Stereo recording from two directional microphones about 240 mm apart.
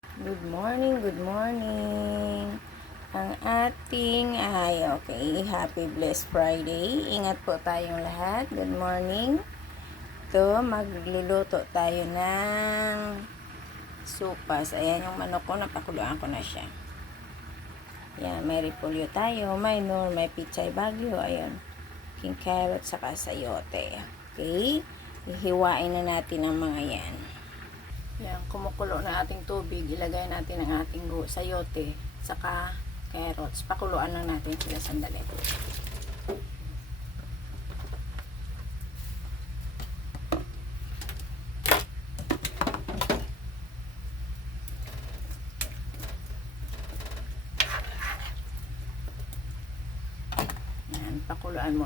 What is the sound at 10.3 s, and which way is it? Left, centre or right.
Speech, centre.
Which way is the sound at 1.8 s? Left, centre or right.
Centre.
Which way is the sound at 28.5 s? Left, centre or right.
Centre.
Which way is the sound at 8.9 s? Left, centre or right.
Centre.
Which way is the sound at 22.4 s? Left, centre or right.
Centre.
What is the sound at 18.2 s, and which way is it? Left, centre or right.
Speech, centre.